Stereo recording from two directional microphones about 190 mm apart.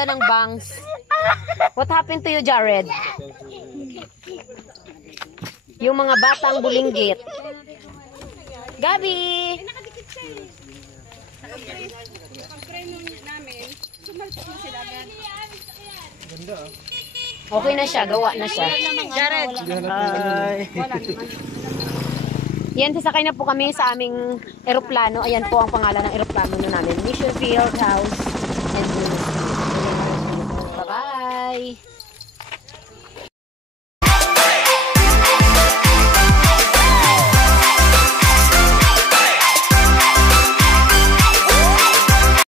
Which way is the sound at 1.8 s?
15° left (ahead or behind).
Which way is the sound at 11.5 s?
10° right (ahead or behind).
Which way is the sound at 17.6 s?
Centre (ahead or behind).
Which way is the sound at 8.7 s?
25° left (ahead or behind).